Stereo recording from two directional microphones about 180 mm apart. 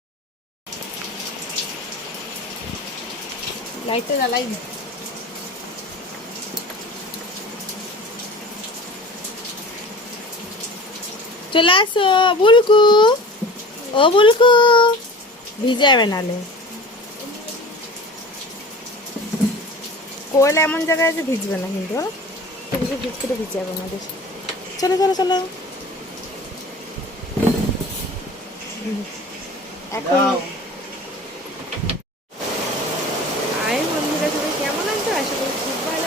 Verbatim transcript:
লাইটটা জ্বালাই দি। চলে আসো বুলকু, ও বুলকু ভিজে যাবে নালে। কোয়েল এমন জায়গায় আছে ভিজবে না, কিন্তু ভিজতে ভিজে যাবে না। চলো চলো চলো, এখন আয় বন্ধুরা, সবাই কেমন আছো? আশা করি খুব ভালো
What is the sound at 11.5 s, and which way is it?
Speech, 30° left (ahead or behind).